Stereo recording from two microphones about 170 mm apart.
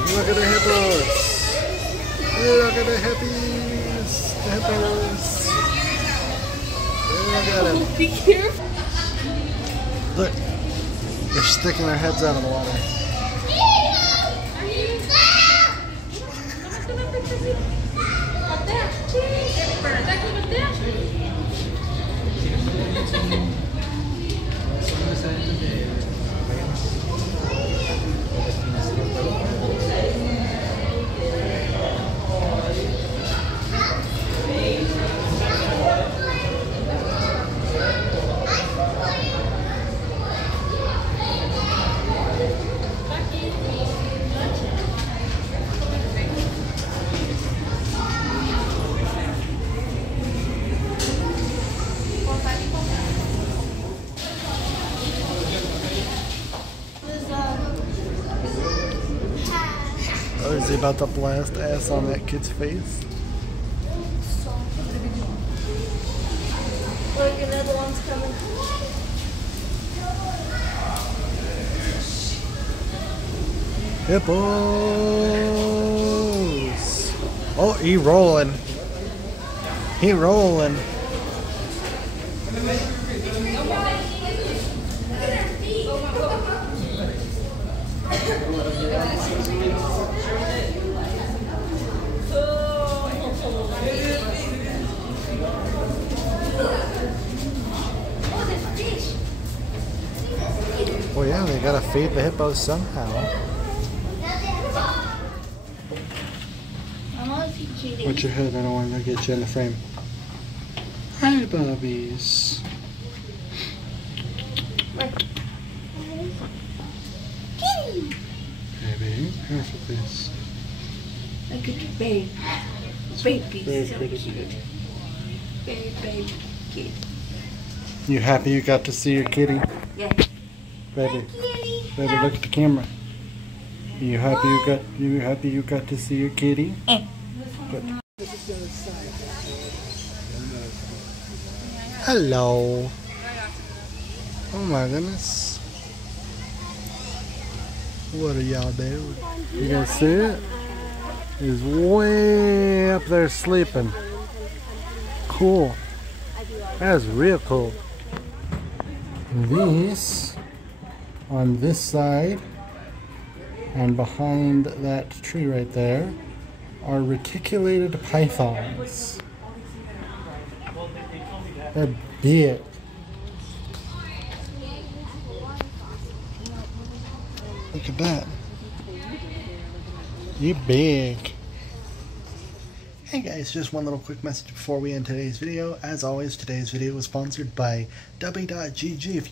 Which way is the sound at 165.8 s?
10° right (ahead or behind).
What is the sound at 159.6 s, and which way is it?
Speech, 25° right (ahead or behind).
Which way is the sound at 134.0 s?
10° right (ahead or behind).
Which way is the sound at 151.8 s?
15° right (ahead or behind).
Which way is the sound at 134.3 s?
25° right (ahead or behind).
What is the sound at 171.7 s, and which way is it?
Speech, 30° right (ahead or behind).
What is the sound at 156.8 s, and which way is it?
Speech, 15° right (ahead or behind).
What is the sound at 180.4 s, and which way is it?
Speech, 5° right (ahead or behind).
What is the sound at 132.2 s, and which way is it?
Speech, 10° right (ahead or behind).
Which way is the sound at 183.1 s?
5° right (ahead or behind).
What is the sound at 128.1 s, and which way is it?
Speech, 10° left (ahead or behind).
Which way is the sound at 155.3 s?
20° right (ahead or behind).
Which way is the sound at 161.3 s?
25° right (ahead or behind).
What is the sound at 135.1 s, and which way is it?
Speech, 15° right (ahead or behind).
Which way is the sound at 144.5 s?
Centre (ahead or behind).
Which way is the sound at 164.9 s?
10° right (ahead or behind).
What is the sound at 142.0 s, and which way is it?
Speech, centre (ahead or behind).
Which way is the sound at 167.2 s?
20° right (ahead or behind).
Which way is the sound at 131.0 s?
20° right (ahead or behind).